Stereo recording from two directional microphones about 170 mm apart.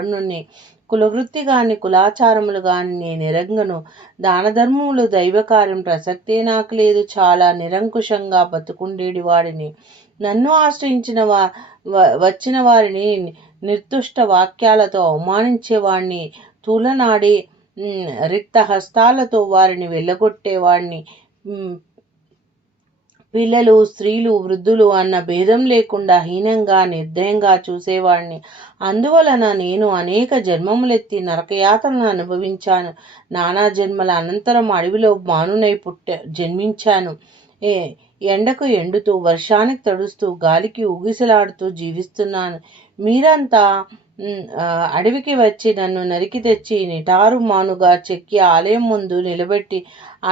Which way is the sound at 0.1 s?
30° right (ahead or behind).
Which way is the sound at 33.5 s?
30° right (ahead or behind).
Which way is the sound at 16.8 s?
30° right (ahead or behind).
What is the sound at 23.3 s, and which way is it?
Speech, 30° right (ahead or behind).